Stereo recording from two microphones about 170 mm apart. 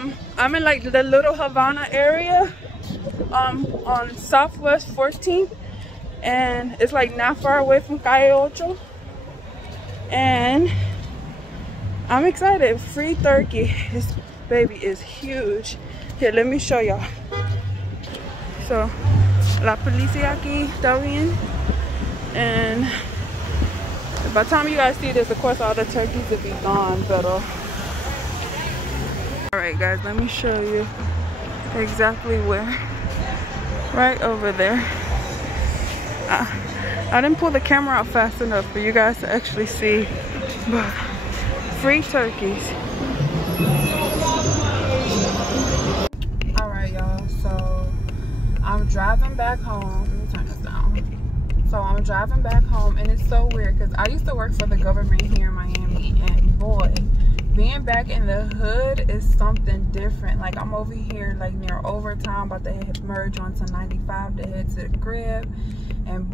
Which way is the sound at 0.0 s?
Centre (ahead or behind).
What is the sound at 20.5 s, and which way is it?
Speech, 20° right (ahead or behind).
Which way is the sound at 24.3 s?
15° right (ahead or behind).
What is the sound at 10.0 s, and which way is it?
Speech, 5° left (ahead or behind).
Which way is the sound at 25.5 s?
10° left (ahead or behind).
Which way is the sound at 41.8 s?
5° left (ahead or behind).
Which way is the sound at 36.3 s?
10° right (ahead or behind).